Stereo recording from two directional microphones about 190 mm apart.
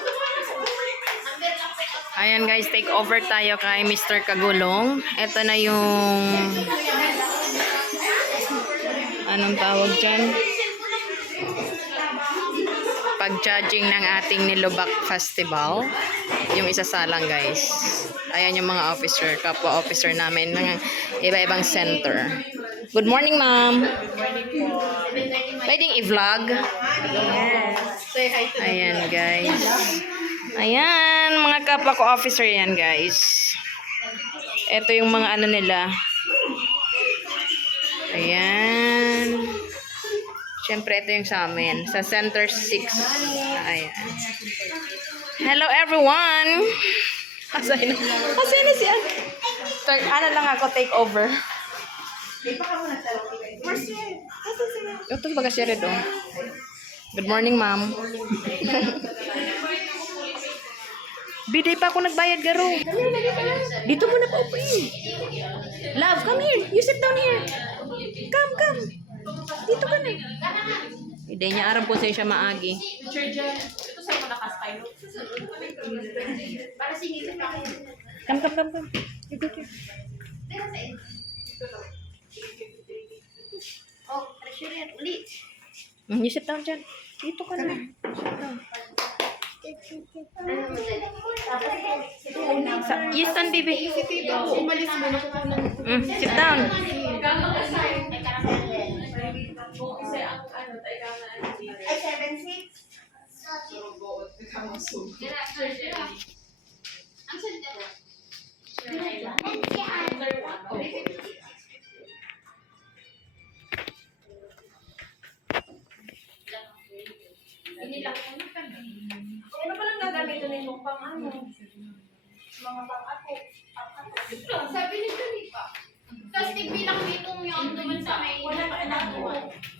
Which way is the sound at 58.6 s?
35° right (ahead or behind).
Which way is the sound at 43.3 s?
5° right (ahead or behind).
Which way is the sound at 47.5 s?
20° right (ahead or behind).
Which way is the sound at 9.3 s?
35° right (ahead or behind).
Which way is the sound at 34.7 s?
5° right (ahead or behind).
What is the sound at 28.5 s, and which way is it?
A woman's voice, 10° right (ahead or behind).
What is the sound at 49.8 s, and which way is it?
A woman's voice, 25° right (ahead or behind).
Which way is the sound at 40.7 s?
10° right (ahead or behind).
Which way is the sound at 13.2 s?
15° right (ahead or behind).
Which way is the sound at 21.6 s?
20° right (ahead or behind).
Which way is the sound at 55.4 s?
10° right (ahead or behind).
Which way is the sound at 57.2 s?
15° right (ahead or behind).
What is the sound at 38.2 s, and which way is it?
Child singing, 10° right (ahead or behind).